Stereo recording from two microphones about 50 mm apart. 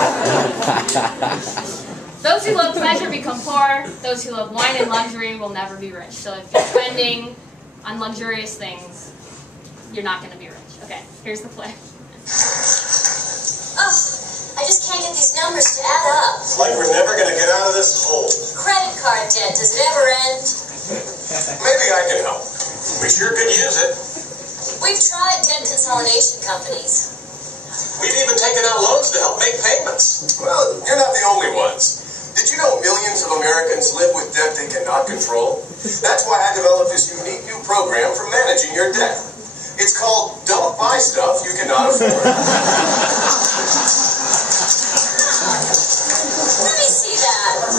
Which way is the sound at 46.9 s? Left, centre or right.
Centre.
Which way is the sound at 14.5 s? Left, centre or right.
Left.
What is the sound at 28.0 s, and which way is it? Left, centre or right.
Speech, left.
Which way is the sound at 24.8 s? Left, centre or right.
Left.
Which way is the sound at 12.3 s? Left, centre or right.
Left.